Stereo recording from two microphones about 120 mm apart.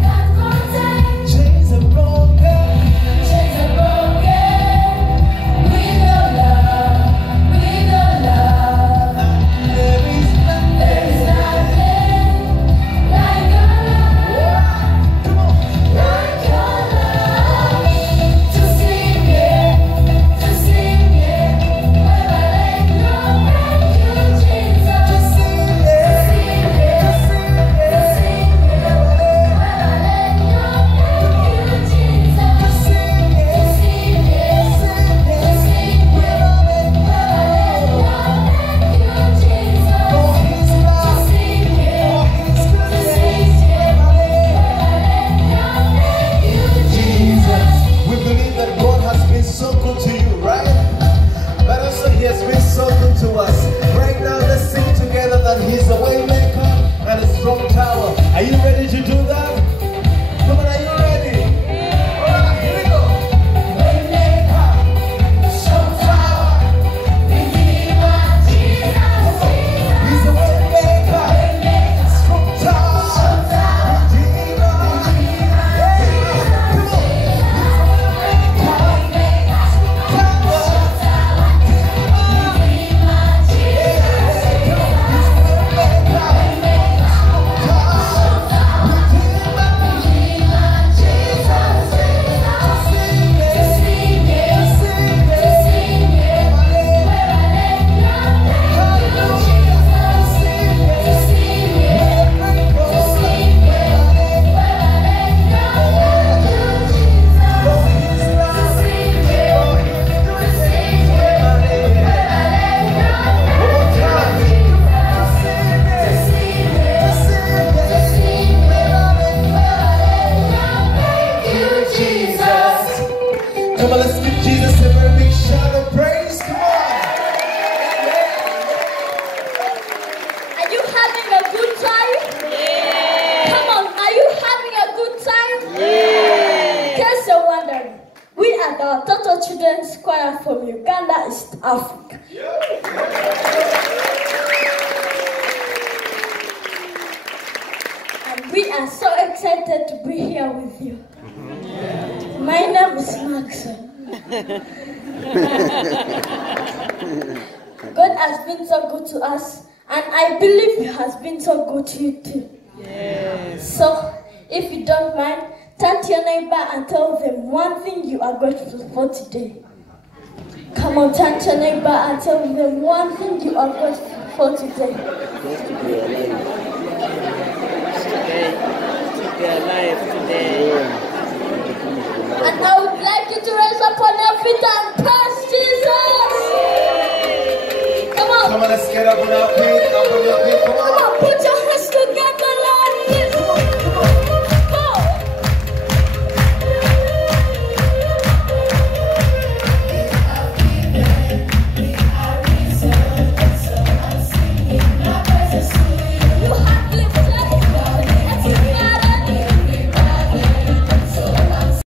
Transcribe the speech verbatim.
Come on, let's give Jesus a very big shout of praise. Come on. Are you having a good time? Yeah. Come on, are you having a good time? Yeah. Guess you're wondering. We are the Total Children's Choir from Uganda, East Africa. Yeah. And we are so excited to be here with you. Yeah. My name is Maxon. God has been so good to us, and I believe He has been so good to you too. Yes. So, if you don't mind, turn to your neighbor and tell them one thing you are grateful for today. Come on, turn to your neighbor and tell them one thing you are grateful for today. To be alive today. And I would like you to raise up on your feet and praise Jesus. Come on. Come on, let's get up on our feet. Up on your feet. Come on. Come on, put your hands together, ladies. Come on. Go. We are given, we are reserved, so I'm singing my praises to you. You have lifted.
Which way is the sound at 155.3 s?
25° right (ahead or behind).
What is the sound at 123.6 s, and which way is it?
Music, 50° right (ahead or behind).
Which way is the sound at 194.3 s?
50° right (ahead or behind).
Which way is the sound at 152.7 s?
55° right (ahead or behind).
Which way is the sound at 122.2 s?
40° right (ahead or behind).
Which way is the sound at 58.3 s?
50° right (ahead or behind).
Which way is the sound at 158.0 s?
45° right (ahead or behind).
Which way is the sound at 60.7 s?
60° right (ahead or behind).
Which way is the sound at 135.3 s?
60° right (ahead or behind).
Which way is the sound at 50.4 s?
35° right (ahead or behind).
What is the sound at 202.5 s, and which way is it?
Music, 5° right (ahead or behind).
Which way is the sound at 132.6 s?
60° right (ahead or behind).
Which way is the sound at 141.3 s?
45° right (ahead or behind).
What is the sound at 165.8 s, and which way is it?
A woman's voice, 60° right (ahead or behind).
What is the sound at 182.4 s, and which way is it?
Chatter, 40° right (ahead or behind).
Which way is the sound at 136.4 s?
65° right (ahead or behind).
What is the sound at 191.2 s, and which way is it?
Music, 60° right (ahead or behind).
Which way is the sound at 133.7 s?
55° right (ahead or behind).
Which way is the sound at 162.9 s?
60° right (ahead or behind).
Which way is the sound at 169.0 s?
50° right (ahead or behind).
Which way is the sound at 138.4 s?
55° right (ahead or behind).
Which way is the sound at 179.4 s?
75° right (ahead or behind).